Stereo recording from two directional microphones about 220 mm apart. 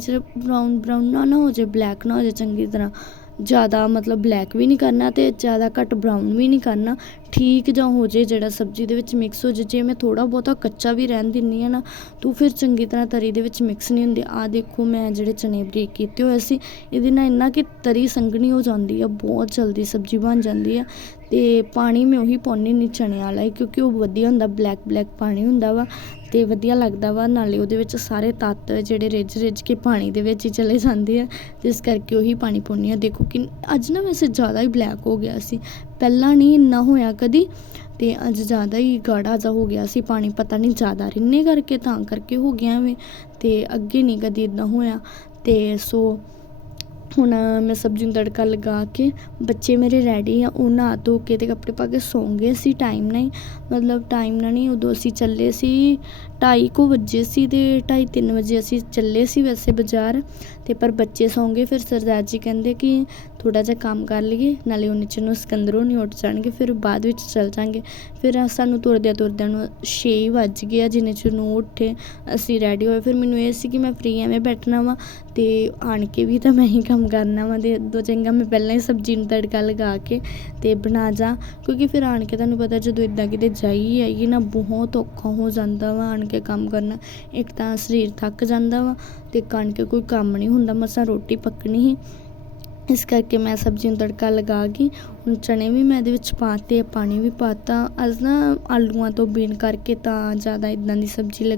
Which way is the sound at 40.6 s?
40° left (ahead or behind).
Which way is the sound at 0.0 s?
40° left (ahead or behind).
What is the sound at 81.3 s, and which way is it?
A woman's voice, 40° left (ahead or behind).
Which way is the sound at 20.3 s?
40° left (ahead or behind).